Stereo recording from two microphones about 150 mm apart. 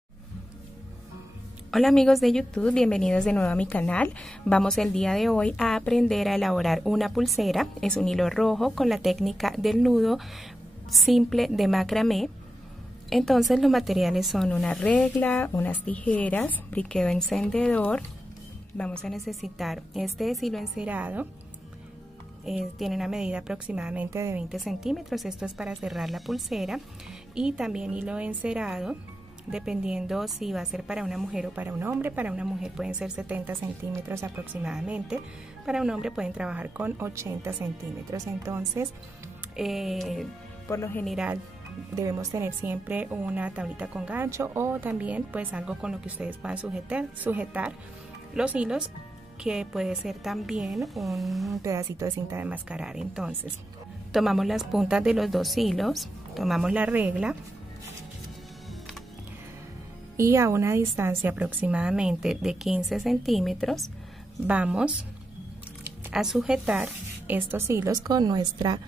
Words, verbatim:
Hola amigos de YouTube, bienvenidos de nuevo a mi canal. Vamos el día de hoy a aprender a elaborar una pulsera. Es un hilo rojo con la técnica del nudo simple de macramé. Entonces los materiales son una regla, unas tijeras, briqueo encendedor. Vamos a necesitar este hilo encerado. Eh, tiene una medida aproximadamente de veinte centímetros. Esto es para cerrar la pulsera. Y también hilo encerado. Dependiendo si va a ser para una mujer o para un hombre. Para una mujer pueden ser setenta centímetros aproximadamente, para un hombre pueden trabajar con ochenta centímetros. Entonces eh, por lo general debemos tener siempre una tablita con gancho o también pues algo con lo que ustedes puedan sujetar, sujetar los hilos, que puede ser también un pedacito de cinta de mascarar. Entonces tomamos las puntas de los dos hilos, tomamos la regla y a una distancia aproximadamente de quince centímetros vamos a sujetar estos hilos con nuestra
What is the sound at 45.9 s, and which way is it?
A woman's voice, 5° right (ahead or behind).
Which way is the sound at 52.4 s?
10° right (ahead or behind).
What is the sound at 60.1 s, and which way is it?
A woman's voice, 20° right (ahead or behind).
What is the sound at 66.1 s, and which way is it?
A woman's voice, centre (ahead or behind).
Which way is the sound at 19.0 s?
Centre (ahead or behind).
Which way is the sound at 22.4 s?
Centre (ahead or behind).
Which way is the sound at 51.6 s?
20° right (ahead or behind).